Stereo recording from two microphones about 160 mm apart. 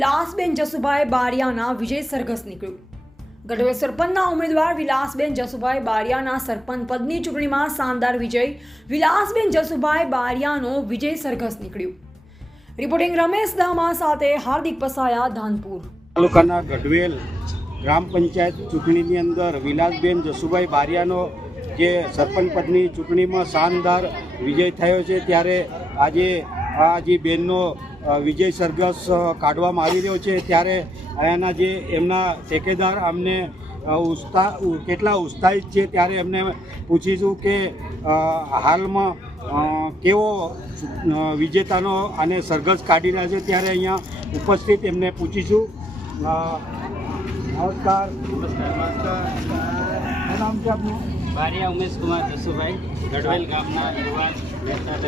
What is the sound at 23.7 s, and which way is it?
Speech, 30° right (ahead or behind).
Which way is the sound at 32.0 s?
35° right (ahead or behind).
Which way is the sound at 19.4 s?
30° right (ahead or behind).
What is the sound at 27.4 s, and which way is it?
Speech, 35° right (ahead or behind).